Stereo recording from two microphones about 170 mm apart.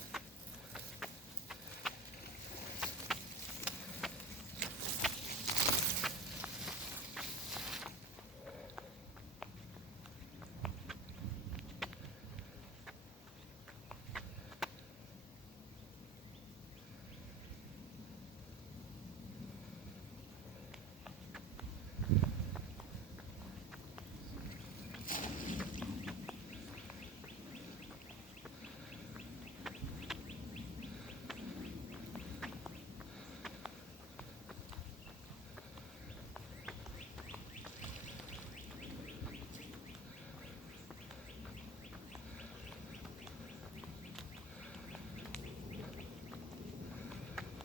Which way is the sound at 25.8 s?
Centre (ahead or behind).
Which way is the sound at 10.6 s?
Centre (ahead or behind).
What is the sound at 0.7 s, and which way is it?
Clip-clop, 5° right (ahead or behind).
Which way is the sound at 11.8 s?
Centre (ahead or behind).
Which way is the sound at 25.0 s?
55° left (ahead or behind).